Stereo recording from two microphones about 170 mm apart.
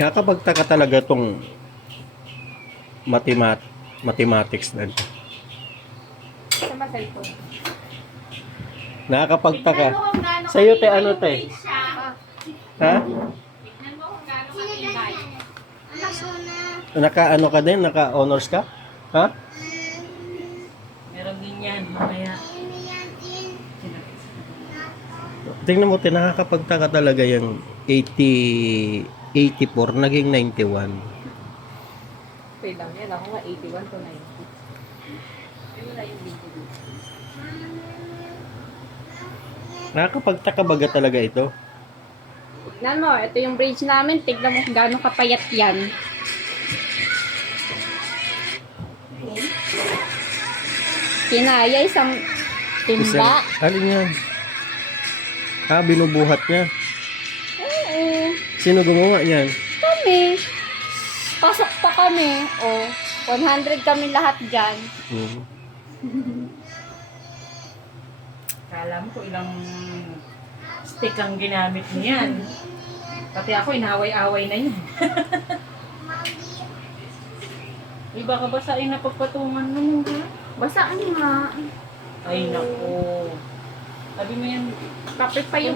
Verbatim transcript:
Nakakapagtaka talaga tong matemat mathematics na ito. Sa cellphone. Nakakapagtaka. Sa'yo, te, ano, te? Ha? Naka-ano ka din? Naka-honors ka? Ha? Meron din yan, mamaya. Tingnan mo, te, nakakapagtaka talaga yung eighty, eighty-four, naging ninety-one. Okay lang yan. Ako nga eighty-one to ninety. Ano na yung video dito? Nakakapagtaka baga talaga ito. Tignan mo, ito yung bridge namin. Tignan mo kung gano'ng kapayat yan. Kinaya isang timba. Isang, alin yan? Ah, binubuhat niya. Oo. Sino gumawa yan? Kami. Pasok pa kami. O, one hundred kami lahat dyan. Mm. Kala mo kung ilang stick ang ginamit niyan. Pati ako, inaway-away na yun. Iba ka basain na pagpatungan mo nga? Basaan nga. Ay, naku. Sabi mo yan, kapit pa yung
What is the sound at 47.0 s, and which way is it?
Music, 15° right (ahead or behind).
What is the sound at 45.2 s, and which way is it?
Speech, 35° left (ahead or behind).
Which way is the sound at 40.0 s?
55° left (ahead or behind).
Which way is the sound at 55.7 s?
60° left (ahead or behind).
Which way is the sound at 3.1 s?
55° left (ahead or behind).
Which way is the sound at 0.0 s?
60° left (ahead or behind).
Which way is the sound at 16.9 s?
50° left (ahead or behind).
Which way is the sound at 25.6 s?
50° left (ahead or behind).